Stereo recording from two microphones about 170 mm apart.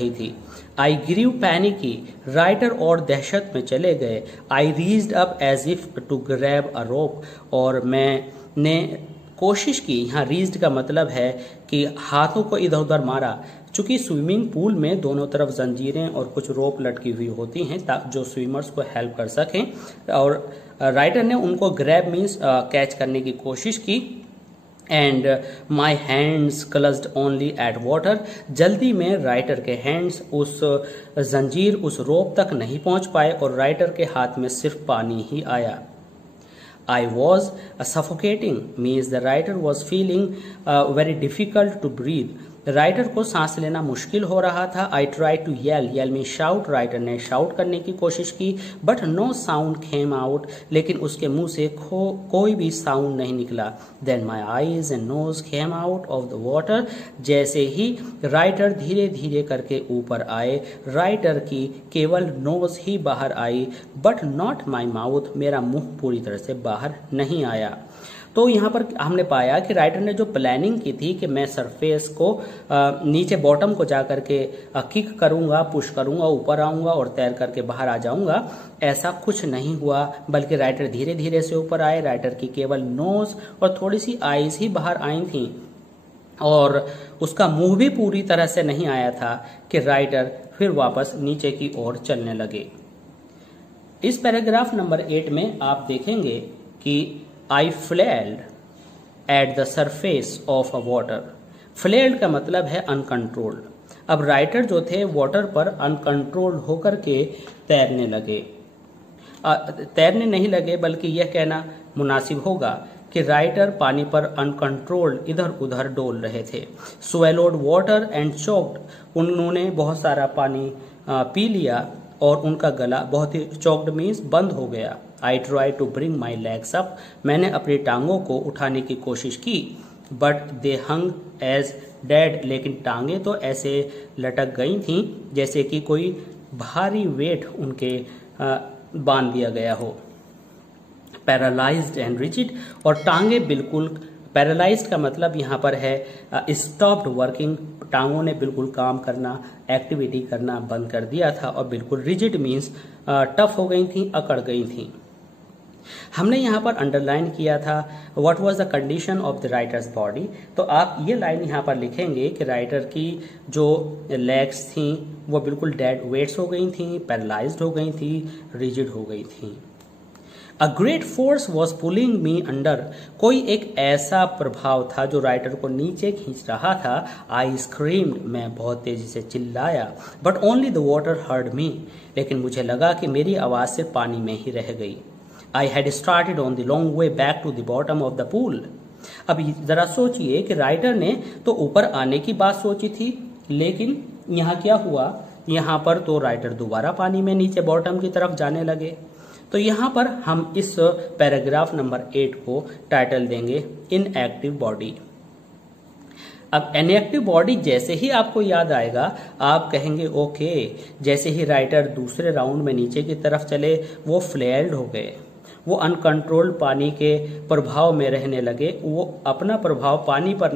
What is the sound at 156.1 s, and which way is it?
A man's voice, centre (ahead or behind).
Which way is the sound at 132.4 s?
Centre (ahead or behind).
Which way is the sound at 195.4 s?
10° left (ahead or behind).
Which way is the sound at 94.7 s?
25° left (ahead or behind).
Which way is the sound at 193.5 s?
30° left (ahead or behind).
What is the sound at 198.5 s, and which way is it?
A woman's voice, centre (ahead or behind).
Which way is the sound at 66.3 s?
5° right (ahead or behind).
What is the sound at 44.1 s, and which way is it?
Speech, centre (ahead or behind).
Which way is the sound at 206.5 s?
5° right (ahead or behind).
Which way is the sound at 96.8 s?
5° left (ahead or behind).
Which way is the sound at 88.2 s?
Centre (ahead or behind).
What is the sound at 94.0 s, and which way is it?
Speech, 5° left (ahead or behind).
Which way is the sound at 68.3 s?
15° left (ahead or behind).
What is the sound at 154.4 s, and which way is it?
A man's voice, 5° left (ahead or behind).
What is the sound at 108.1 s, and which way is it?
A man's voice, 20° left (ahead or behind).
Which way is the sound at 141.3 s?
10° left (ahead or behind).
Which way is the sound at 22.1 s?
Centre (ahead or behind).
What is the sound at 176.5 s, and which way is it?
Speech, 10° left (ahead or behind).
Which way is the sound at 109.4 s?
Centre (ahead or behind).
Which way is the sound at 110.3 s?
Centre (ahead or behind).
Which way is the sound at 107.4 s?
40° left (ahead or behind).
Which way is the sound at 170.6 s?
Centre (ahead or behind).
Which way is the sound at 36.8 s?
Centre (ahead or behind).